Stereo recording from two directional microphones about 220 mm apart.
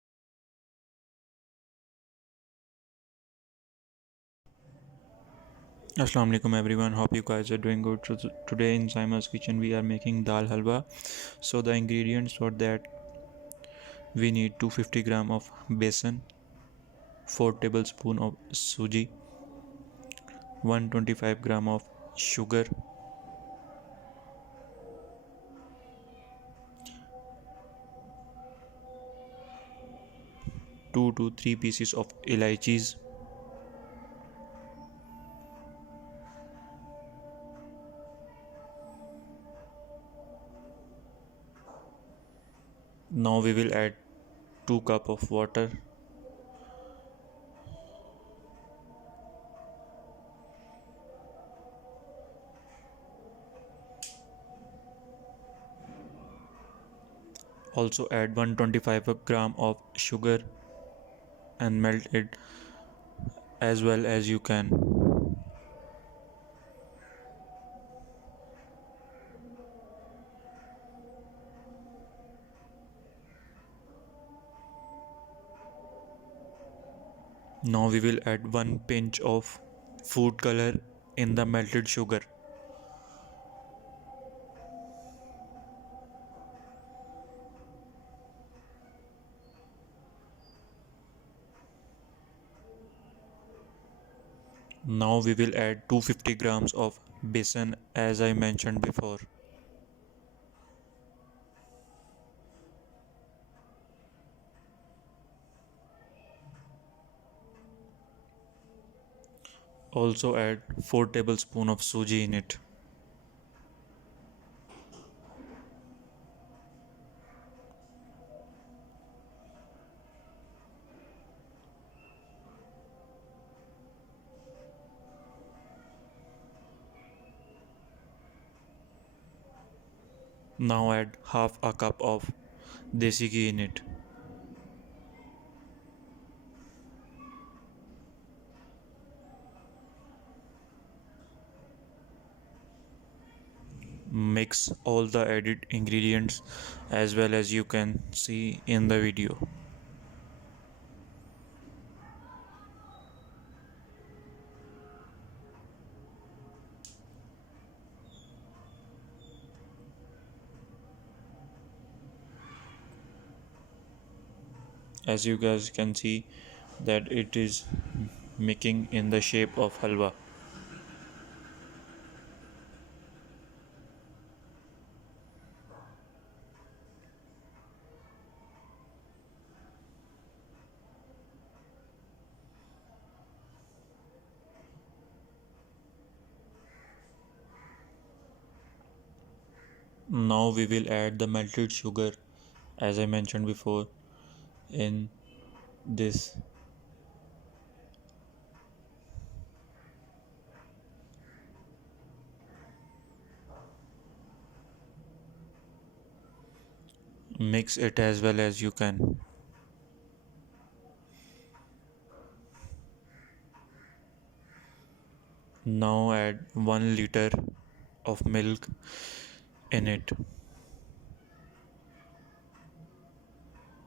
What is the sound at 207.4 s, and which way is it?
Speech, 35° right (ahead or behind).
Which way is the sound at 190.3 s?
30° right (ahead or behind).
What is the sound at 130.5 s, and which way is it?
Speech, 45° right (ahead or behind).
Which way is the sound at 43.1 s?
30° right (ahead or behind).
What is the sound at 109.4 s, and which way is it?
Speech, 35° right (ahead or behind).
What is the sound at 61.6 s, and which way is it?
Speech, 40° right (ahead or behind).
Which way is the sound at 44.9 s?
40° right (ahead or behind).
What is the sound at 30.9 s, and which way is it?
Speech, 35° right (ahead or behind).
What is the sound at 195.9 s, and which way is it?
Speech, 30° right (ahead or behind).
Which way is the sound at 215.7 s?
35° right (ahead or behind).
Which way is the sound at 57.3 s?
35° right (ahead or behind).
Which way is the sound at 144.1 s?
40° right (ahead or behind).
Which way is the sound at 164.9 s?
30° right (ahead or behind).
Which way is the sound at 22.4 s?
45° right (ahead or behind).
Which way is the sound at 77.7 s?
40° right (ahead or behind).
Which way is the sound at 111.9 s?
40° right (ahead or behind).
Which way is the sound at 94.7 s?
20° right (ahead or behind).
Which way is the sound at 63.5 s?
45° right (ahead or behind).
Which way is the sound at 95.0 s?
30° right (ahead or behind).